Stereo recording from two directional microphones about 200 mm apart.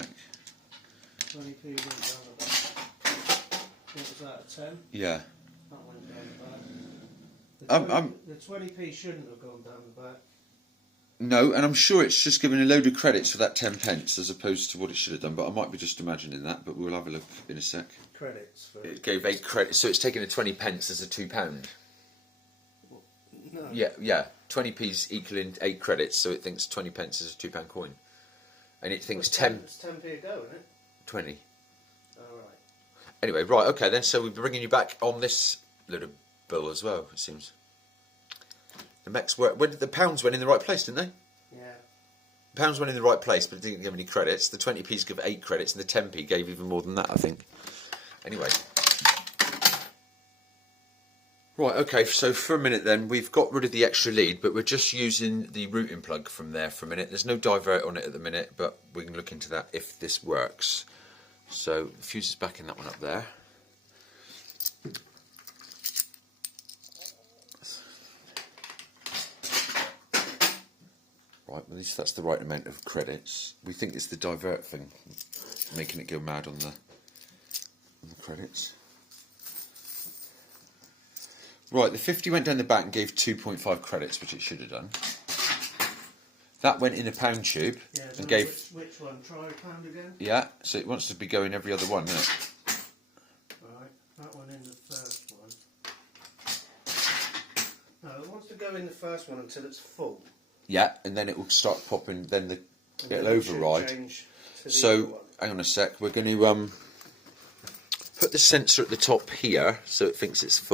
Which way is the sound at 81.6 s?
5° right (ahead or behind).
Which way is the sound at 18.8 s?
10° right (ahead or behind).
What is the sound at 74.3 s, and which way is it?
Speech, 10° left (ahead or behind).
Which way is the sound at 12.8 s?
5° right (ahead or behind).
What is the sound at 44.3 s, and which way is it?
Speech, 15° right (ahead or behind).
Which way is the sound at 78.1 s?
20° right (ahead or behind).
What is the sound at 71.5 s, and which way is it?
Speech, 20° right (ahead or behind).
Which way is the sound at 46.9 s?
30° right (ahead or behind).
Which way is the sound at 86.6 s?
10° right (ahead or behind).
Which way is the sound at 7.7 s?
5° left (ahead or behind).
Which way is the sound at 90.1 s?
5° right (ahead or behind).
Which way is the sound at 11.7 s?
55° left (ahead or behind).